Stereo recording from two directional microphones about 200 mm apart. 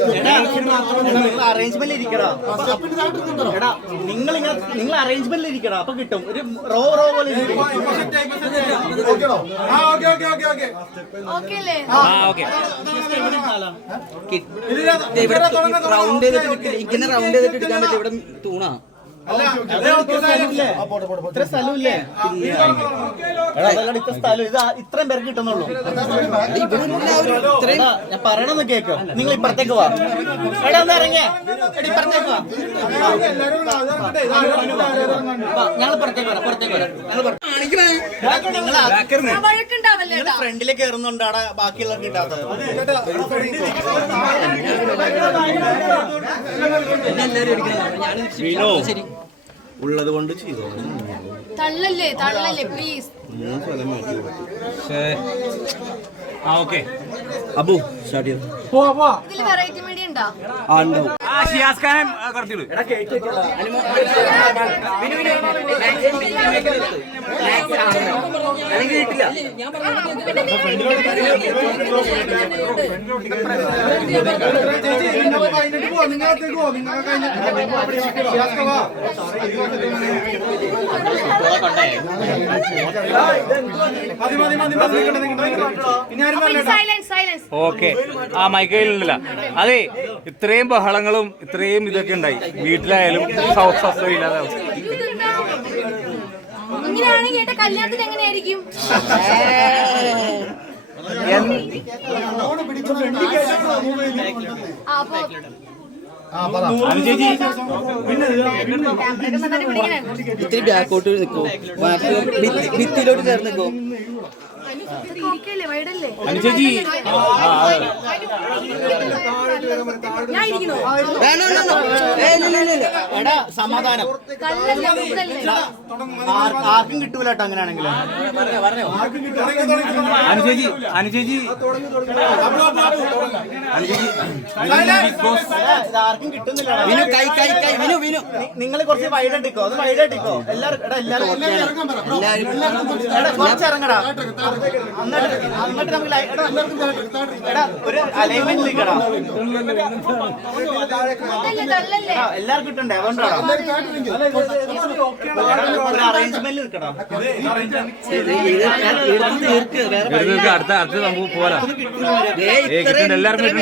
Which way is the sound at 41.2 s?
35° left (ahead or behind).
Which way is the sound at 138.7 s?
10° right (ahead or behind).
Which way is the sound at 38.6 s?
25° left (ahead or behind).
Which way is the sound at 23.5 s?
30° right (ahead or behind).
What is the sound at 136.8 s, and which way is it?
A man's voice, 35° right (ahead or behind).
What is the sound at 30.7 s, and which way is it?
Speech, 15° right (ahead or behind).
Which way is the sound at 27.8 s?
20° right (ahead or behind).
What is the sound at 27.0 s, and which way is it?
Speech, 35° right (ahead or behind).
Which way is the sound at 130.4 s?
20° left (ahead or behind).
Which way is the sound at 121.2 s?
45° right (ahead or behind).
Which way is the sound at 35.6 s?
25° right (ahead or behind).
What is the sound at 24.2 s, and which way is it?
Speech, 5° right (ahead or behind).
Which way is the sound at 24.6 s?
20° right (ahead or behind).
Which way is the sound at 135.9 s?
20° right (ahead or behind).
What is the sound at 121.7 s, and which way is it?
A man's voice, 25° right (ahead or behind).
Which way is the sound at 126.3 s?
25° right (ahead or behind).